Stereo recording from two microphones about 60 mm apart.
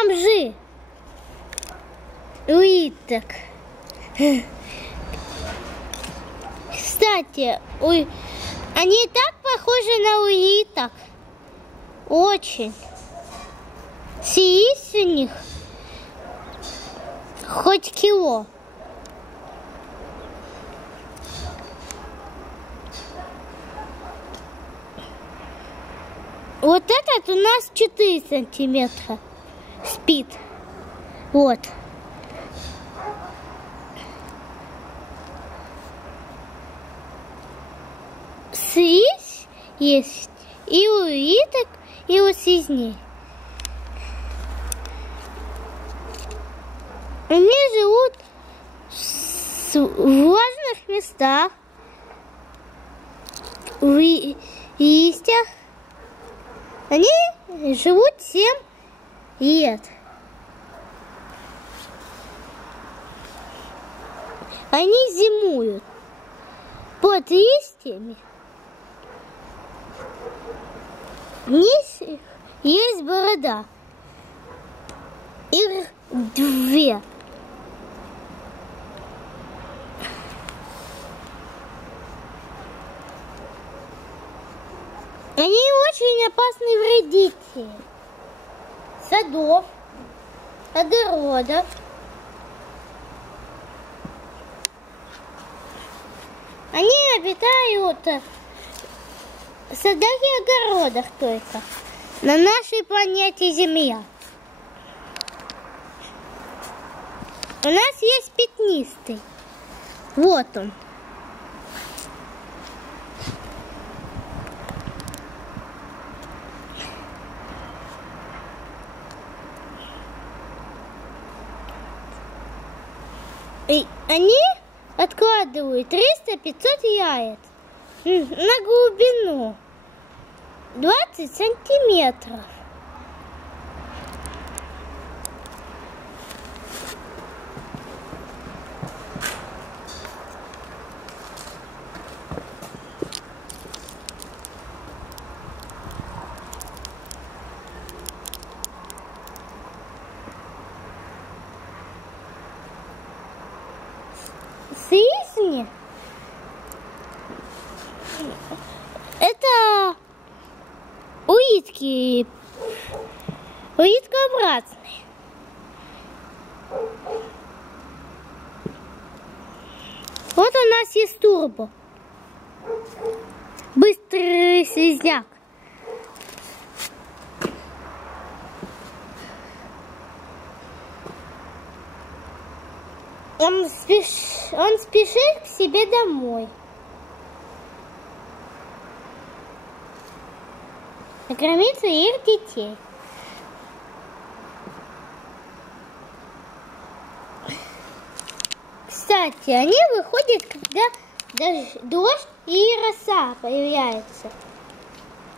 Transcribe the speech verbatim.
Бомжи. Уиток. Кстати, уй... они так похожи на уиток. Очень. Съесть у них хоть кило. Вот этот у нас четыре сантиметра спит. Вот. Слизь есть и у уиток, и у слизней. Они живут в влажных местах, в листьях. Они живут семь лет. Они зимуют под листьями. У них есть борода. Их две. Они очень опасные вредители садов, огородов. Они обитают в садах и огородах только, на нашей планете Земля. У нас есть пятнистый. Вот он. И они откладывают триста-пятьсот яиц на глубину двадцать сантиметров. Слизни это улитки, улиткообразные. Вот у нас есть турбо, быстрый слизняк. Он, спеш... Он спешит к себе домой. Накормить своих детей. Кстати, они выходят, когда дождь и роса появляются.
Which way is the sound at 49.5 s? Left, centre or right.
Left.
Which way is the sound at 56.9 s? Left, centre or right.
Left.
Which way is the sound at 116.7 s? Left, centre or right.
Left.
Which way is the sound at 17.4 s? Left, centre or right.
Left.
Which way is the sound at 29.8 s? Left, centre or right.
Left.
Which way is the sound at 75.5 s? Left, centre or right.
Left.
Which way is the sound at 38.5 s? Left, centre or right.
Left.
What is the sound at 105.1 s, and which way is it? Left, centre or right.
Vehicle, centre.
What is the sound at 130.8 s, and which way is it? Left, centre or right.
Speech, left.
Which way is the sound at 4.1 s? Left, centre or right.
Left.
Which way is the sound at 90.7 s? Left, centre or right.
Left.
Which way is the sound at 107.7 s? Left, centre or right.
Left.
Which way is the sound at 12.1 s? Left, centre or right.
Left.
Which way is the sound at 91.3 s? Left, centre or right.
Left.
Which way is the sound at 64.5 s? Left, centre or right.
Left.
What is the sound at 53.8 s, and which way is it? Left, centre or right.
Speech, left.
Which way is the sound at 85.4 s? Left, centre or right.
Left.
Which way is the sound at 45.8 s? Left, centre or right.
Left.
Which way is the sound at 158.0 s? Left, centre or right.
Left.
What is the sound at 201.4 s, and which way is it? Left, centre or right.
A woman's voice, left.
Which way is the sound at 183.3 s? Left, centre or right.
Left.